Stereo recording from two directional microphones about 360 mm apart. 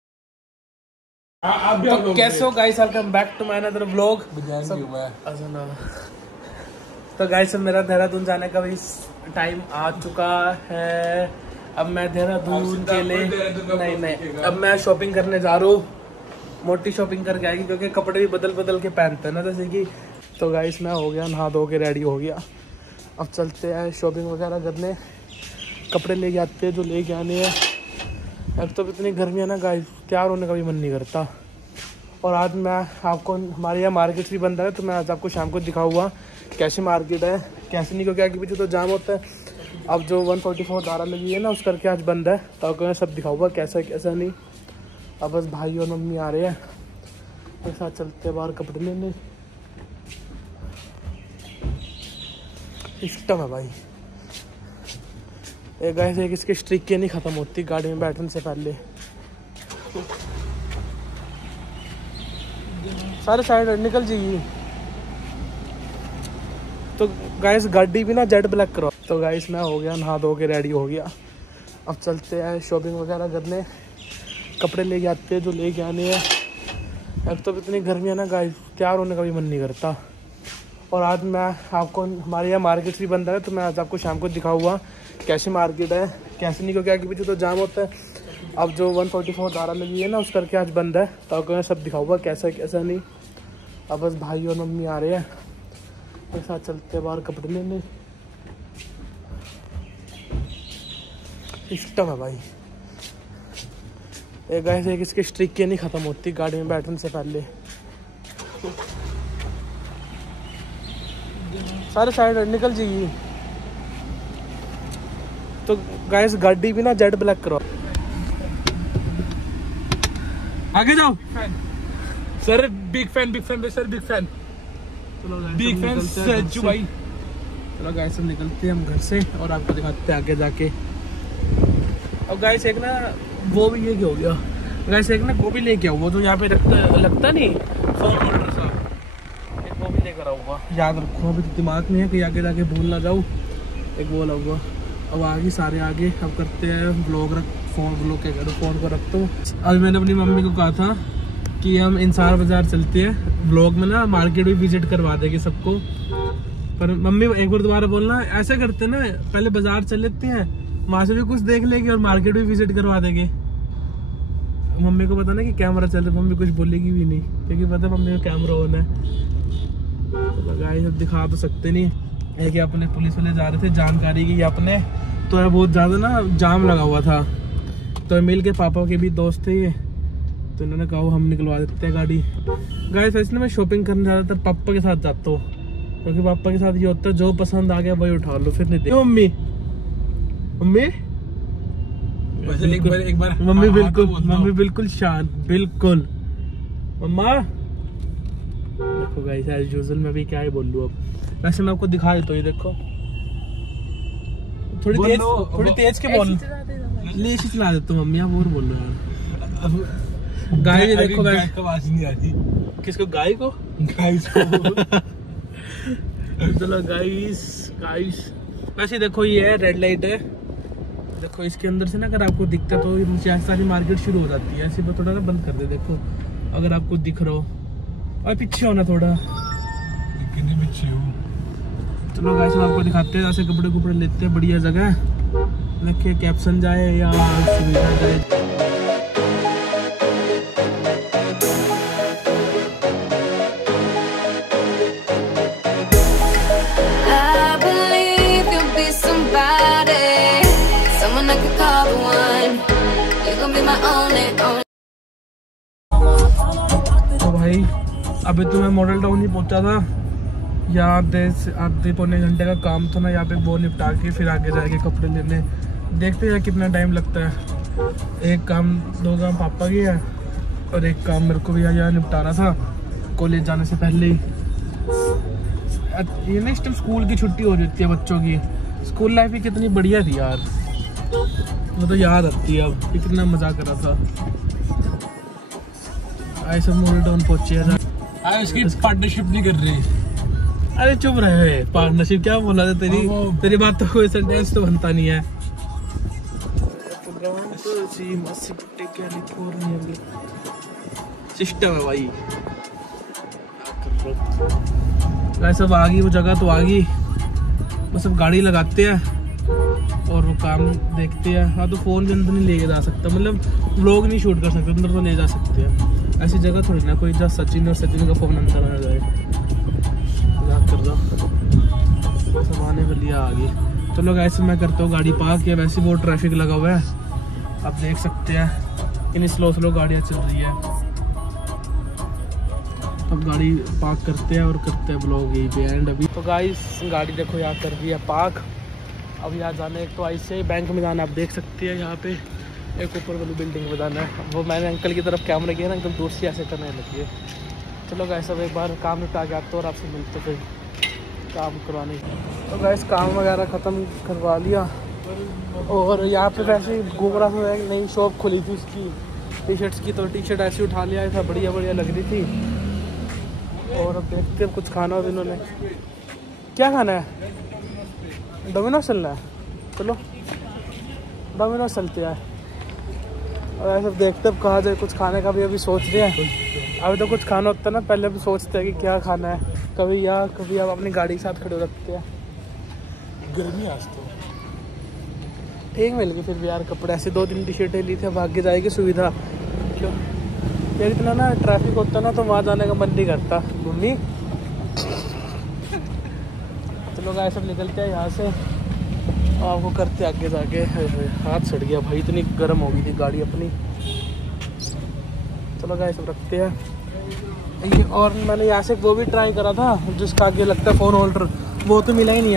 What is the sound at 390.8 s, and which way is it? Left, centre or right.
Speech, centre.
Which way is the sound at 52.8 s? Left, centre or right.
Centre.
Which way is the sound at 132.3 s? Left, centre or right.
Centre.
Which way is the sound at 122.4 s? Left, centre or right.
Centre.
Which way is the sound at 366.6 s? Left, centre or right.
Centre.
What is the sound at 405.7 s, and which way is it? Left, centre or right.
Speech, centre.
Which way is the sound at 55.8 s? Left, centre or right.
Centre.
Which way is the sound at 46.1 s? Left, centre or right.
Centre.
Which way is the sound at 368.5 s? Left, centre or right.
Centre.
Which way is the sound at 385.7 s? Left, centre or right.
Centre.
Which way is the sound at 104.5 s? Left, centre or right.
Centre.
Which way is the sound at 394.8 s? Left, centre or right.
Centre.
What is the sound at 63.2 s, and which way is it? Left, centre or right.
Speech, centre.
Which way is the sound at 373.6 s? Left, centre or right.
Centre.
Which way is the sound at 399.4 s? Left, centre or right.
Centre.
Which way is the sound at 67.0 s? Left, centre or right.
Centre.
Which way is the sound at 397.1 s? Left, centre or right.
Centre.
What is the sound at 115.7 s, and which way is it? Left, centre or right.
Speech, centre.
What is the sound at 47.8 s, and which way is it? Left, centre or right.
Speech, centre.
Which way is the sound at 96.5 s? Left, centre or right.
Centre.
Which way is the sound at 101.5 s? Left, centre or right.
Centre.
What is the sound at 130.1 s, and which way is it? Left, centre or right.
Speech, left.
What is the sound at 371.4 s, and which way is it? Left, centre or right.
Speech, centre.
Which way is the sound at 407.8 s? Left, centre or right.
Centre.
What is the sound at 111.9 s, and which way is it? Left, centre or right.
A man's voice, centre.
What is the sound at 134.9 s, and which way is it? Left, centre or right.
Speech, centre.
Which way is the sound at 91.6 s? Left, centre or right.
Centre.